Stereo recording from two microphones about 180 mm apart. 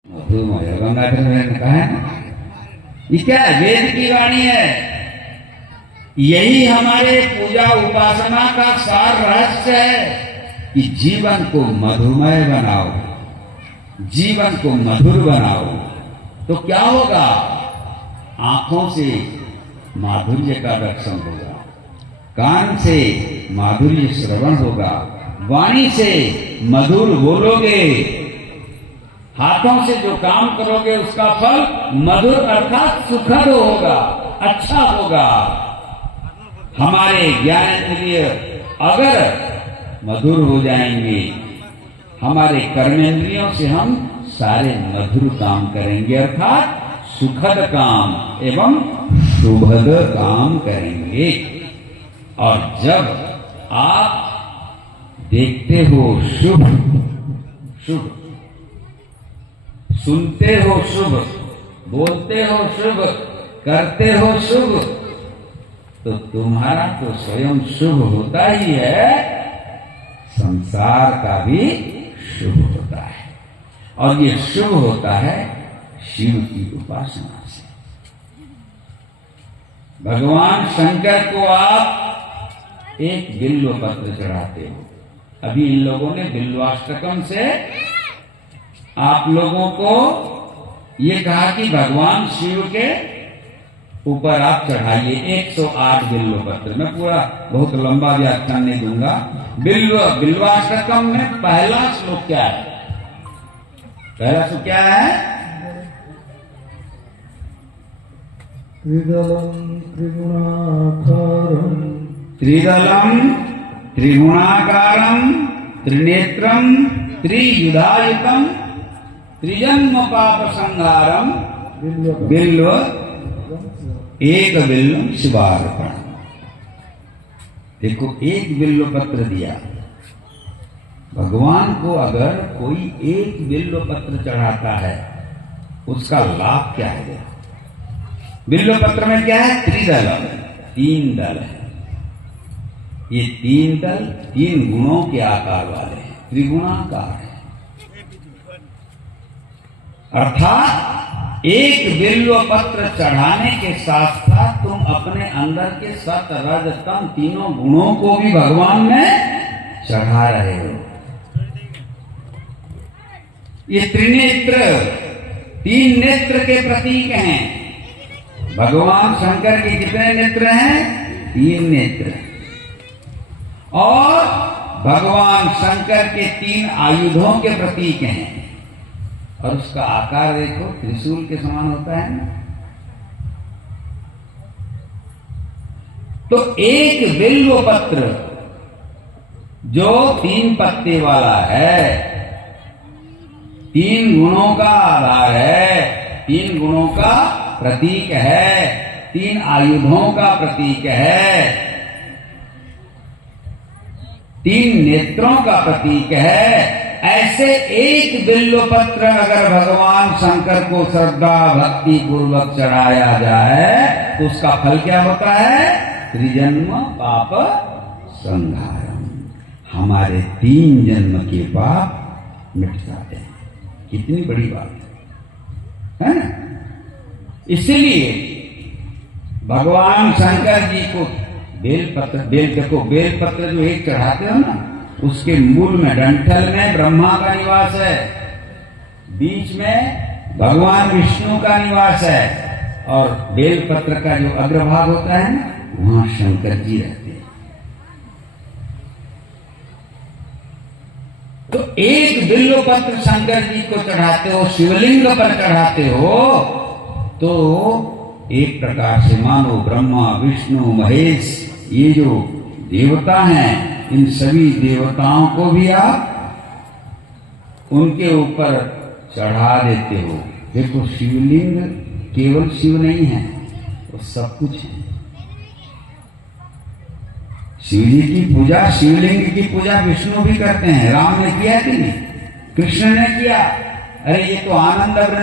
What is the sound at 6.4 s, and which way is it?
A man's voice, 45° left (ahead or behind).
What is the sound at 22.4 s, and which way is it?
A man's voice, 45° left (ahead or behind).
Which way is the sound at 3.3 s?
50° left (ahead or behind).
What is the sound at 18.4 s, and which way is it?
A man's voice, 45° left (ahead or behind).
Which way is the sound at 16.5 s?
50° right (ahead or behind).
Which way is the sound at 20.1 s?
45° left (ahead or behind).